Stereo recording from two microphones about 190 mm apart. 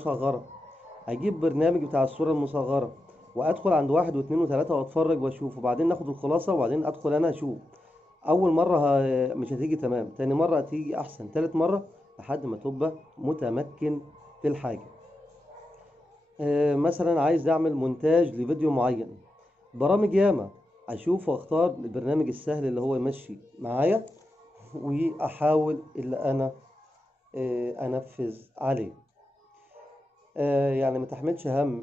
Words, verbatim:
مصغرة، اجيب برنامج بتاع الصورة المصغرة وادخل عند واحد واثنين وثلاثة واتفرج واشوف، وبعدين ناخد الخلاصة وبعدين ادخل انا اشوف. اول مرة مش هتيجي تمام، تاني مرة هتيجي احسن، تالت مرة لحد ما تبقى متمكن في الحاجة. آه مثلا عايز اعمل مونتاج لفيديو معين، برامج ياما، اشوف واختار البرنامج السهل اللي هو يمشي معايا واحاول اللي انا آه انفذ عليه. آه يعني ما تحملش هم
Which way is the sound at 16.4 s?
5° right (ahead or behind).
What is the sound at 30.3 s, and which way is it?
A man's voice, 10° right (ahead or behind).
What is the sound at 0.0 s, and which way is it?
Speech, 10° right (ahead or behind).